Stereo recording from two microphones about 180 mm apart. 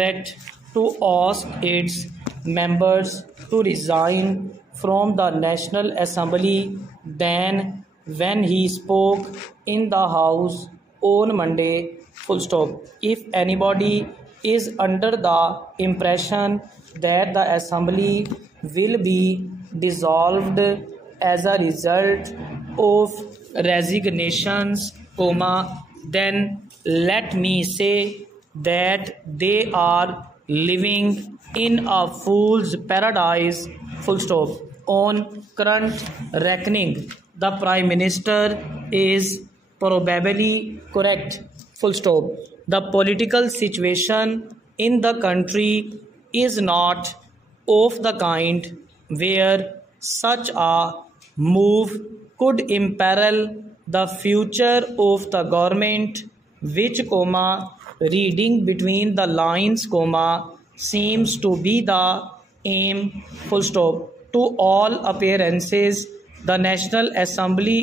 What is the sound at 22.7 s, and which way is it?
Speech, 15° right (ahead or behind).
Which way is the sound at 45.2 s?
5° right (ahead or behind).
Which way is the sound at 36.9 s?
Centre (ahead or behind).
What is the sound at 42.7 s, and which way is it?
A man's voice, centre (ahead or behind).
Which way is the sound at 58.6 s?
15° right (ahead or behind).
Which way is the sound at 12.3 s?
Centre (ahead or behind).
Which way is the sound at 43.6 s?
15° right (ahead or behind).